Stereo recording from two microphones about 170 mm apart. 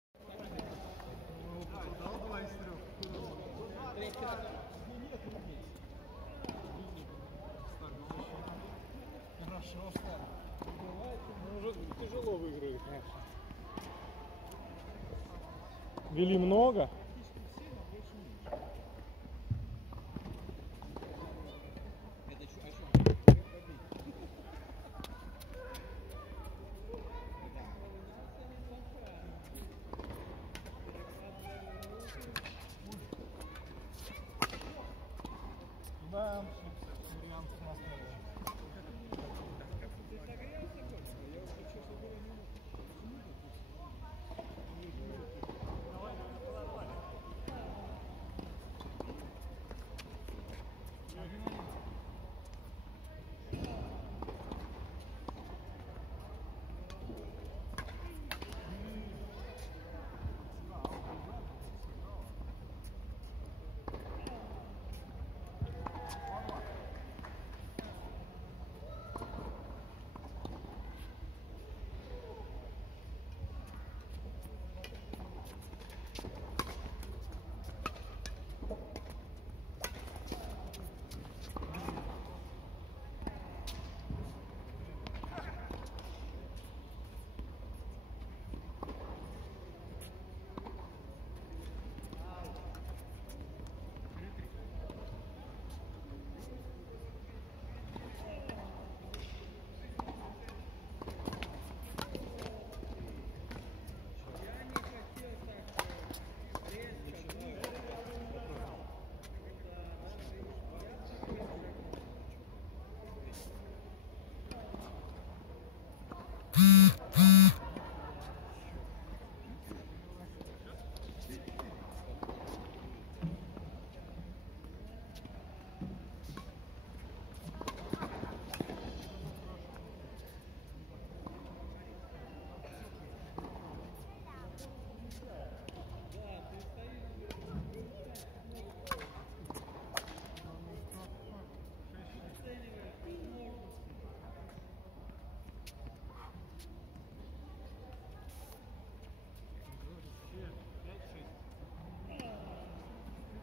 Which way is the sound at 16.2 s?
30° left (ahead or behind).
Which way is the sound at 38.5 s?
20° right (ahead or behind).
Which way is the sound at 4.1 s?
30° left (ahead or behind).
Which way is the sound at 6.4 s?
30° right (ahead or behind).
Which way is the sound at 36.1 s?
25° right (ahead or behind).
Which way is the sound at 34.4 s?
10° left (ahead or behind).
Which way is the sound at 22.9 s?
35° left (ahead or behind).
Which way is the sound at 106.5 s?
20° left (ahead or behind).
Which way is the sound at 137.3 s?
Centre (ahead or behind).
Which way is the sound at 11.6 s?
40° left (ahead or behind).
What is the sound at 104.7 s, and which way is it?
Basketball bounce, 20° left (ahead or behind).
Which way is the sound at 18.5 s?
5° left (ahead or behind).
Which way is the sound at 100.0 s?
Centre (ahead or behind).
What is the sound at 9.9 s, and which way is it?
Basketball bounce, 50° right (ahead or behind).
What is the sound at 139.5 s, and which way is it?
Whip, 10° right (ahead or behind).